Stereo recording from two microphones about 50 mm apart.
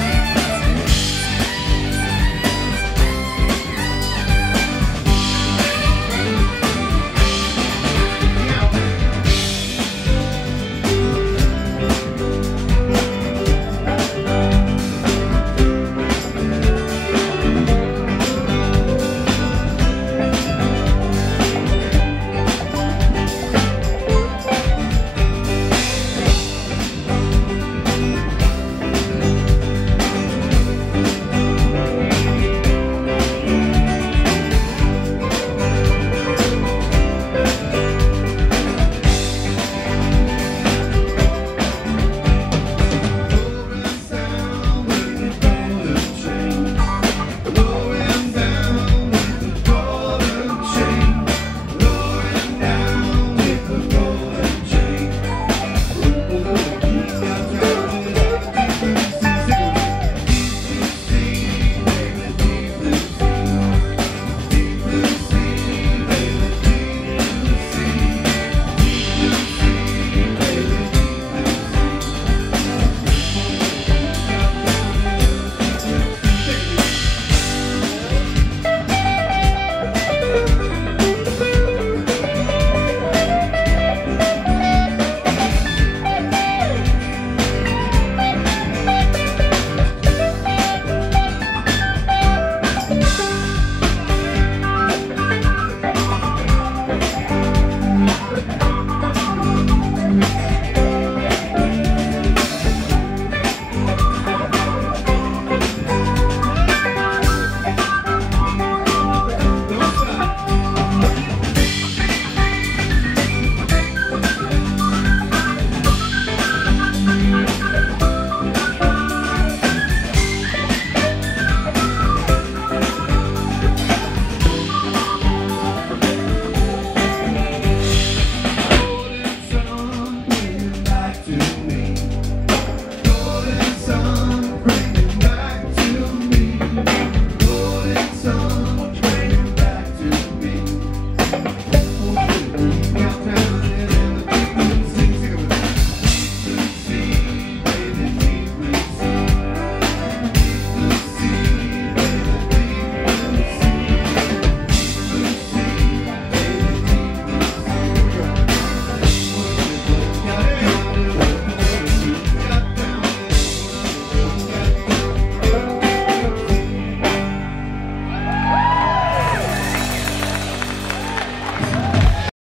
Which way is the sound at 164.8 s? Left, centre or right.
Centre.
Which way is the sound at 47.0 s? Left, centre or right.
Centre.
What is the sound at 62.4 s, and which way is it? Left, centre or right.
Music, centre.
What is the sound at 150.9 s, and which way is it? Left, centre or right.
Music, right.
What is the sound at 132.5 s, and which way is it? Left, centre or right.
Music, centre.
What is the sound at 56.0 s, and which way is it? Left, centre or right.
Music, centre.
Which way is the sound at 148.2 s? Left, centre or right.
Right.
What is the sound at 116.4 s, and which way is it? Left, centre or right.
Music, centre.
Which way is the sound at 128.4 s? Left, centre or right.
Left.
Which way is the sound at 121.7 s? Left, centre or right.
Centre.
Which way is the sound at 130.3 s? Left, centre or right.
Centre.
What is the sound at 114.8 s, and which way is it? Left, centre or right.
Organ, centre.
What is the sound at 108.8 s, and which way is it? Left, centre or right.
Music, centre.